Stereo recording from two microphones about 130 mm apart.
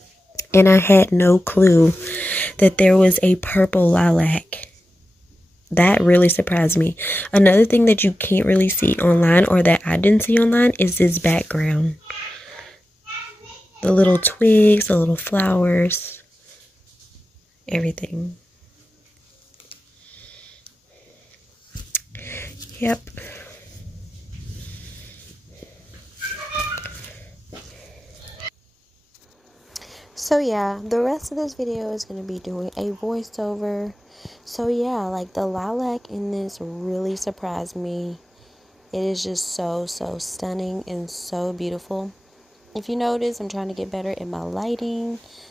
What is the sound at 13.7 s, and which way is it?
Speech, 10° left (ahead or behind).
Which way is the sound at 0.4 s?
20° left (ahead or behind).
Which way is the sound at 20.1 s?
10° left (ahead or behind).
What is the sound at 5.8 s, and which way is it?
Speech, 10° left (ahead or behind).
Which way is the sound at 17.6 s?
5° left (ahead or behind).